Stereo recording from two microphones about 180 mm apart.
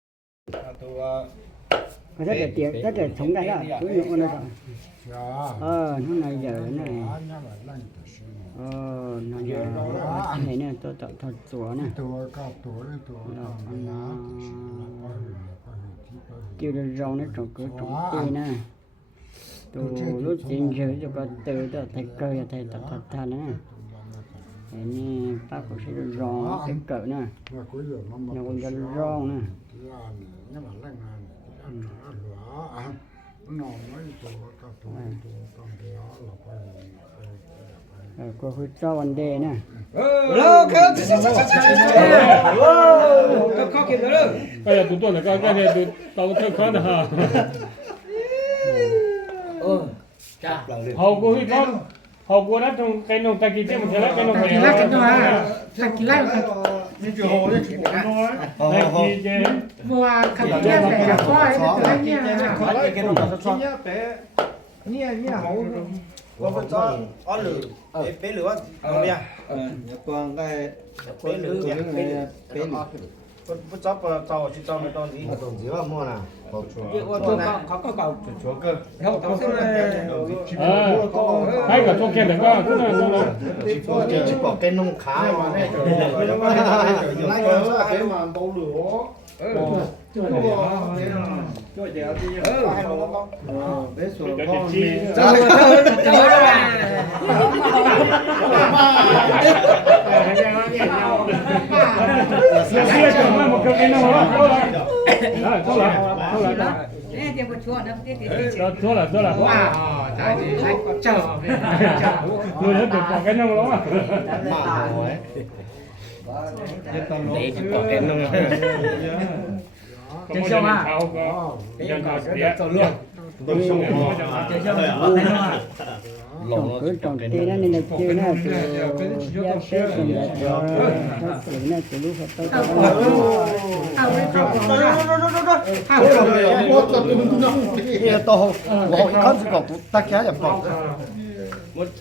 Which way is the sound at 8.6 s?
Centre (ahead or behind).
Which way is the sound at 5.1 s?
10° left (ahead or behind).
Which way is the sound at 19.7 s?
Centre (ahead or behind).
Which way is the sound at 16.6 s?
Centre (ahead or behind).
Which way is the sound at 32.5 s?
5° left (ahead or behind).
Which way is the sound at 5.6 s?
5° right (ahead or behind).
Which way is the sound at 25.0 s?
Centre (ahead or behind).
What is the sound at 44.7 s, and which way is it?
A man's voice, 25° left (ahead or behind).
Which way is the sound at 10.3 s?
Centre (ahead or behind).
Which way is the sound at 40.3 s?
35° right (ahead or behind).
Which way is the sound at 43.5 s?
60° left (ahead or behind).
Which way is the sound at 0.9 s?
10° right (ahead or behind).